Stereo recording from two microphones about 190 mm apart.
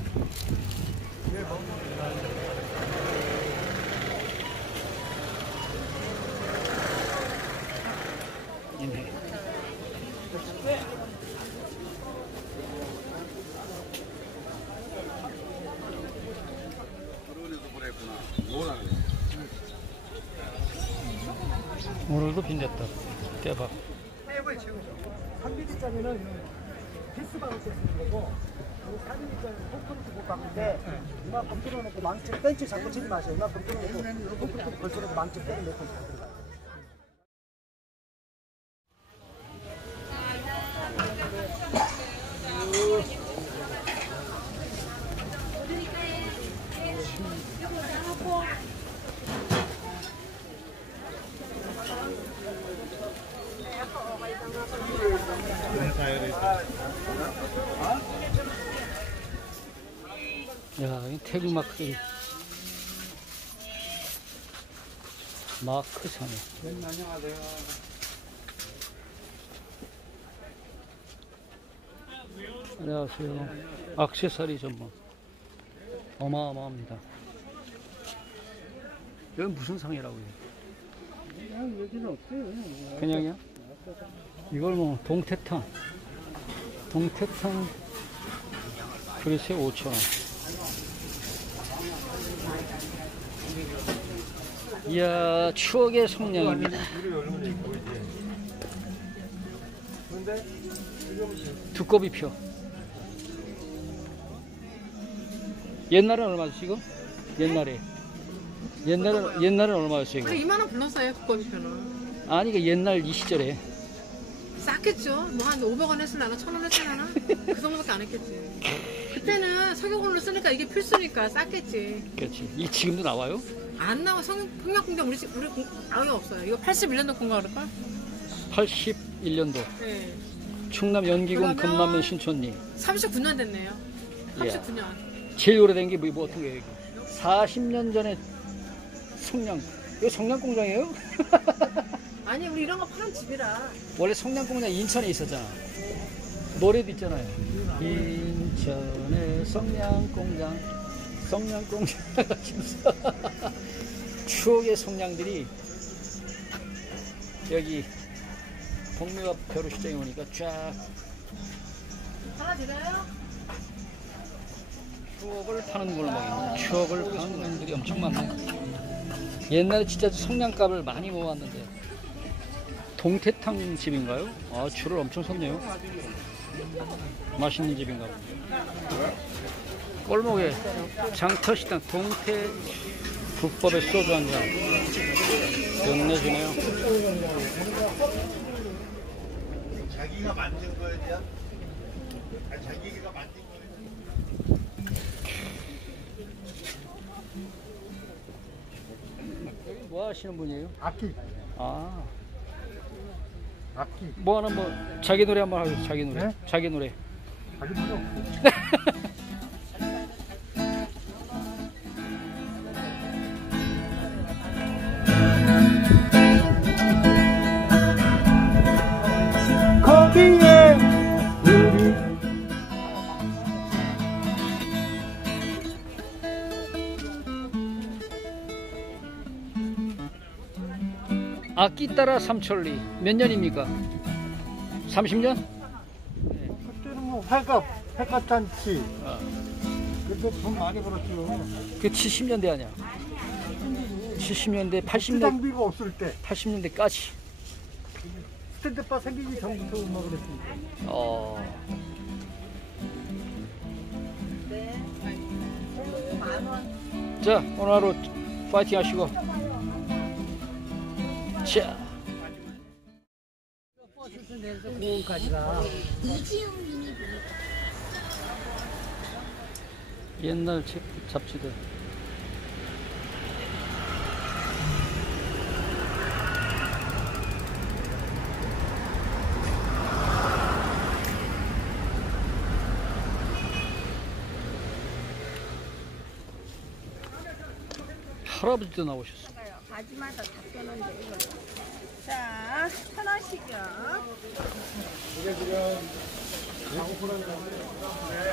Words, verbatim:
오늘도 빈댔다. 대박. 앱을 채우죠. 삼 밀리미터짜리는 피스방을 쓰는 거고, 사 밀리미터짜리는 콘크리트 못박는데 이만큼 뚫어놓고 망치, 벤치 자꾸 치지 마세요. 이만큼 뚫어놓고 콘크리트 걸쳐놓고 망치 때려놓고 잘 들어가요. 야, 이 태극마크 마크 사네. 네, 안녕하세요. 안녕하세요. 액세서리 전문. 어마어마합니다. 여긴 무슨 상이라고요? 그냥 여기는 없어요. 그냥이요? 이걸 뭐 동태탕, 동태탕 그릇에 오천 원. 이야, 추억의 성냥입니다. 두꺼비표. 옛날엔 얼마였지 이거? 옛날에. 옛날에 옛날엔 얼마였어요 이거? 이만 원 불렀어요 두꺼비표는. 아니 그 옛날 이 시절에. 쌌겠죠. 뭐 한 오백 원 했을라나 천 원 했을라나 그 정도밖에 안 했겠지. 그때는 석유공로 쓰니까 이게 필수니까 쌌겠지. 그렇지. 이 지금도 나와요? 안 나와. 성냥공장 우리 우리 아예 없어요. 이거 팔십일 년도 건가 그럴까? 팔십일 년도. 네. 충남 연기군 금남면 신촌리. 삼십구 년 됐네요. 삼십구 년. 예. 제일 오래된 게 뭐 어떤 거예요? 사십 년 전에 성냥. 이거 성냥공장이에요? 아니 우리 이런 거 파는 집이라. 원래 성냥공장 인천에 있었잖아. 노래도 있잖아요. 인천의 성냥공장, 성냥공장. 추억의 성냥들이 여기 복묘 벼루시장에 오니까 쫙. 하나 드려요? 추억을 파는 골목입니다. 추억을 파는 분들이 엄청 많아요. 옛날에 진짜 성냥값을 많이 모았는데. 동태탕 집인가요? 아, 줄을 엄청 섰네요. 맛있는 집인가 보네요. 골목에 장터식당 동태 국밥에 소주 한 잔. 끝내주네요. 자기가 만든 거에 대한 자기가 만든 거에 여기 뭐 하시는 분이에요? 악기. 아. 악기. 뭐 하나 뭐 자기 노래 한번 하세요. 자기 노래. 네? 자기 노래. 자기 노래 없어. 거기에 우리 악기 따라 삼천리 몇 년입니까? 삼십 년? 네. 그때는 뭐 회갑, 회갑잔치. 아. 그때 돈 많이 벌었죠. 그 칠십 년대 아니야? 칠십 년대, 팔십 년대. 장비가 없을 때. 팔십 년대까지. 스탠드바 생기기 전부터 음악을 했습니다. 어. 자, 오늘 하루 파이팅 하시고. 자. 버스에서 내려서 공원까지가. 옛날 책 잡지들. 할아버지도 나오셨어. 바지마다 다 껴놓은데 이거. 자, 천 원씩이요. 이게 지금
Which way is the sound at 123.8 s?
60° right (ahead or behind).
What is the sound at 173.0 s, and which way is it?
Speech, centre (ahead or behind).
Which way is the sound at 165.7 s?
Centre (ahead or behind).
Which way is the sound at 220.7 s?
5° left (ahead or behind).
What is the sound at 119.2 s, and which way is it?
Speech, 60° right (ahead or behind).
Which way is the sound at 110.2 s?
60° right (ahead or behind).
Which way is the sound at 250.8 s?
5° left (ahead or behind).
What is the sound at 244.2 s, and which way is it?
Speech, 5° left (ahead or behind).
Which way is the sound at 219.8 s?
5° left (ahead or behind).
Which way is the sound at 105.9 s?
5° right (ahead or behind).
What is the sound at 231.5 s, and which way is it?
Speech, centre (ahead or behind).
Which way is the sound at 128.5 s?
5° left (ahead or behind).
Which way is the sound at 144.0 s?
5° right (ahead or behind).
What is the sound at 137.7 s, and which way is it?
Speech, 5° right (ahead or behind).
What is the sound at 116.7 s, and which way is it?
Speech, 5° left (ahead or behind).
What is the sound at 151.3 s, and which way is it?
Speech, centre (ahead or behind).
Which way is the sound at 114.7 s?
50° right (ahead or behind).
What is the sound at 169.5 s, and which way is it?
Speech, 5° left (ahead or behind).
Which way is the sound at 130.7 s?
5° left (ahead or behind).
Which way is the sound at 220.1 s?
5° right (ahead or behind).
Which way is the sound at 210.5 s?
20° left (ahead or behind).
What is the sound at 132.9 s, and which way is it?
Speech, 70° right (ahead or behind).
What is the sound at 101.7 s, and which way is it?
Speech, centre (ahead or behind).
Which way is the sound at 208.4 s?
5° left (ahead or behind).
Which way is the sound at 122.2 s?
Centre (ahead or behind).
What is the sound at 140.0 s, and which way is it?
Speech, 10° right (ahead or behind).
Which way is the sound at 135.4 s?
5° left (ahead or behind).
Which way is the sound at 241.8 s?
5° left (ahead or behind).